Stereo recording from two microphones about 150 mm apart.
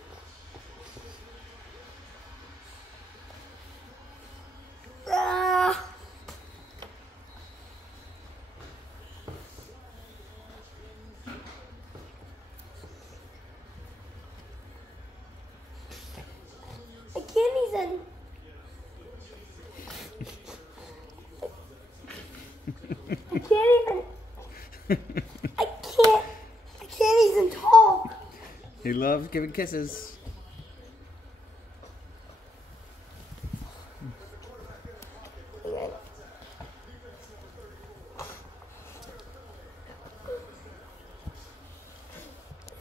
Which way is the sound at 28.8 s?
75° left (ahead or behind).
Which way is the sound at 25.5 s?
Centre (ahead or behind).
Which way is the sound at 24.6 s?
90° left.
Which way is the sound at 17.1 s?
Centre (ahead or behind).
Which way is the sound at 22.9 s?
80° left.